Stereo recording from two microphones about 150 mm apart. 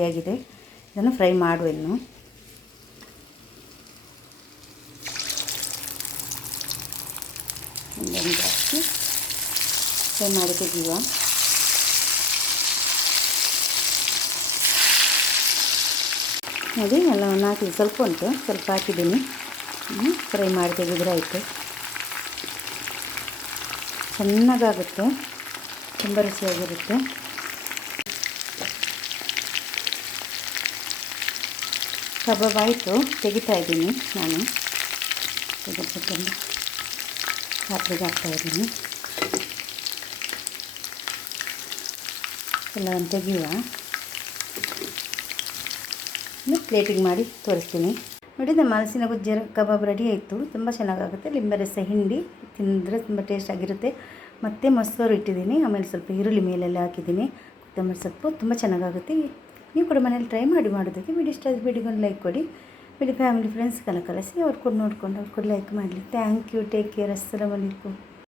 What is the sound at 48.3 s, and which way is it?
A woman's voice, 5° left (ahead or behind).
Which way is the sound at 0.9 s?
20° left (ahead or behind).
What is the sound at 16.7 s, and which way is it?
Speech, 15° left (ahead or behind).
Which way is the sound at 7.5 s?
10° right (ahead or behind).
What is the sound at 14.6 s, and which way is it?
Frying, 10° right (ahead or behind).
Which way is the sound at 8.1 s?
Centre (ahead or behind).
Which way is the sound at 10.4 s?
5° right (ahead or behind).